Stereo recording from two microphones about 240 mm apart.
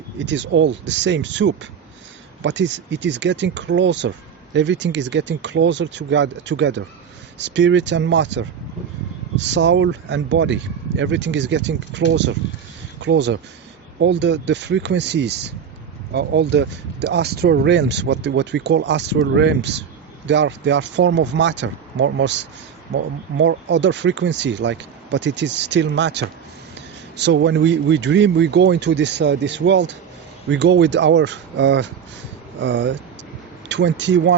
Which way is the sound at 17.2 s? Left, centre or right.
Right.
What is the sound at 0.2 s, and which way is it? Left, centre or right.
Speech, right.